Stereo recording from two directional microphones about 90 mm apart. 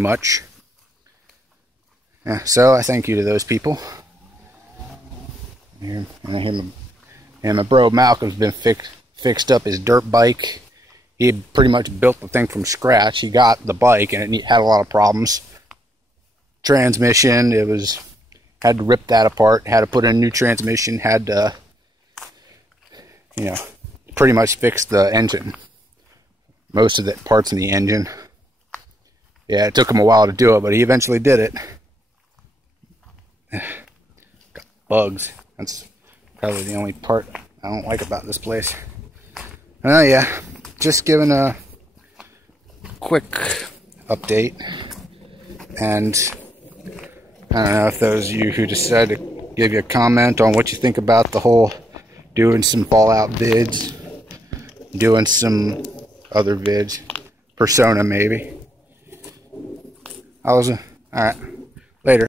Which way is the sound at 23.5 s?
25° right (ahead or behind).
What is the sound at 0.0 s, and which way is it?
Speech, 35° right (ahead or behind).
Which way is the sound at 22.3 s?
45° right (ahead or behind).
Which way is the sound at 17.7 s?
50° right (ahead or behind).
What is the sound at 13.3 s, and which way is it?
Speech, 45° right (ahead or behind).